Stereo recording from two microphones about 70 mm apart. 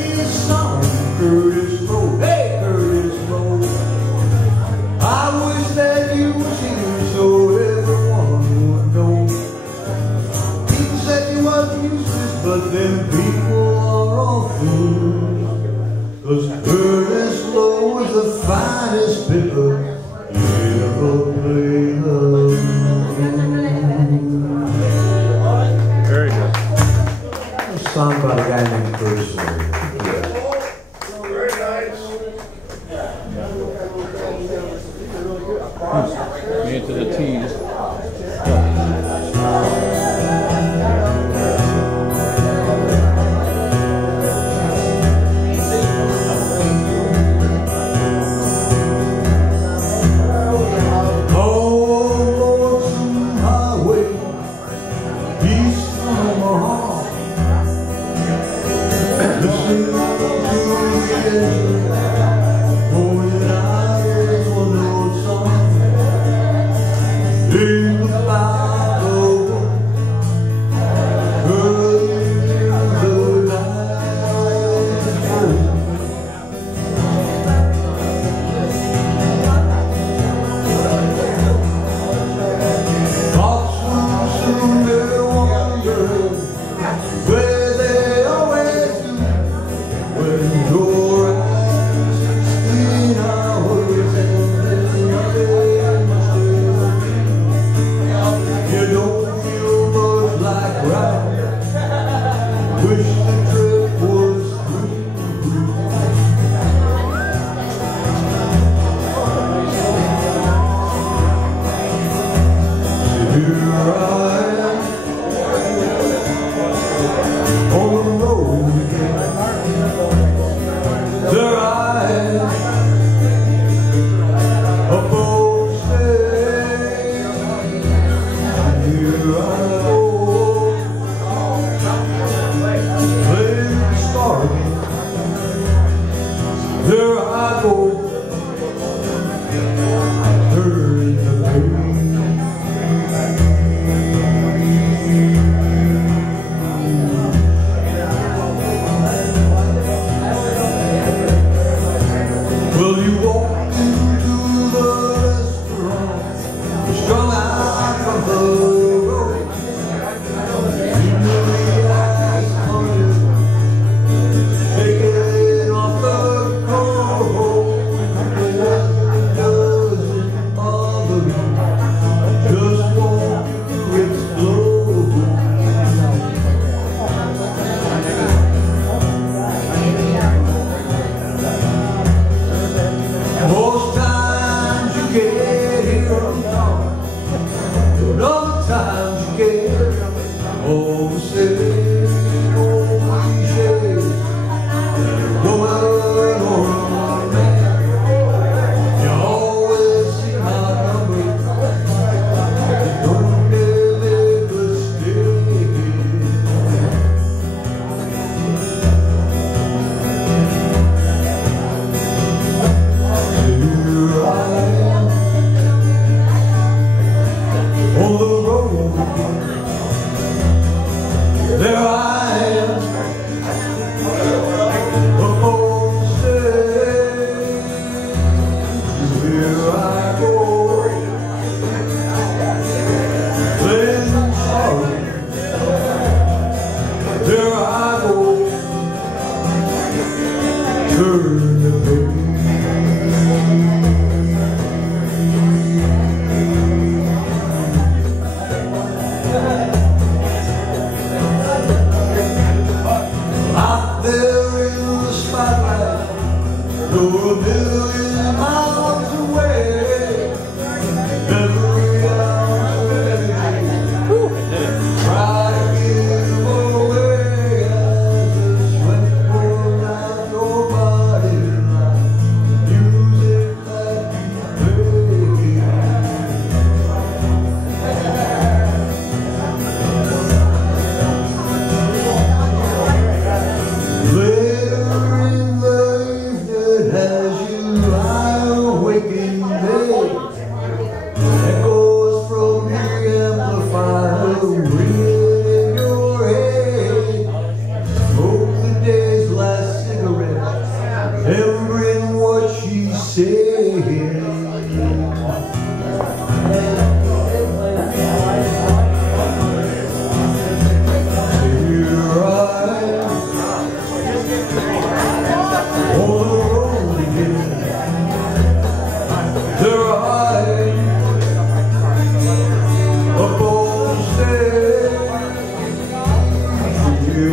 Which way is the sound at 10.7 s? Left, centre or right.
Right.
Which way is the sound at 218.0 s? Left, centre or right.
Right.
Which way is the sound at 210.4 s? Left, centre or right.
Right.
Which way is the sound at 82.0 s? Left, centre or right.
Right.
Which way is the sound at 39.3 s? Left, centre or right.
Right.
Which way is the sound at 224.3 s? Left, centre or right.
Right.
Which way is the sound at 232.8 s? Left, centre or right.
Right.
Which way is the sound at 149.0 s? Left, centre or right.
Right.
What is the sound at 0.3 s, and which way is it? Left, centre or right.
Music, right.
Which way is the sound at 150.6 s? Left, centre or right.
Right.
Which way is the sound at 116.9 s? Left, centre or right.
Right.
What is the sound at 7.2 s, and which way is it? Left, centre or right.
Music, right.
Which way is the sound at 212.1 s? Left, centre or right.
Right.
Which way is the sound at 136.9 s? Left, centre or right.
Right.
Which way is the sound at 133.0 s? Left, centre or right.
Right.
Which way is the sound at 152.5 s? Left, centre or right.
Right.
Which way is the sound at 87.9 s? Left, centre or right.
Right.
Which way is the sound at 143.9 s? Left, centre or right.
Right.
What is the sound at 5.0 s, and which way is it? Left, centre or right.
Music, right.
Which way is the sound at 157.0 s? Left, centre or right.
Right.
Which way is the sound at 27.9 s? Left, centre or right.
Right.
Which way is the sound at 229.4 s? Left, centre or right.
Right.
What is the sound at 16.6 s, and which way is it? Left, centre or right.
Music, right.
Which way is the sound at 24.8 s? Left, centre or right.
Right.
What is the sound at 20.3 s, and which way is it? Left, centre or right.
Music, right.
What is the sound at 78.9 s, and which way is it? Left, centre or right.
Music, right.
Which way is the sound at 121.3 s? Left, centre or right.
Right.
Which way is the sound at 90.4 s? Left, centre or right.
Right.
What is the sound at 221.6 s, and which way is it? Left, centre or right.
Music, right.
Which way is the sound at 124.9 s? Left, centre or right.
Right.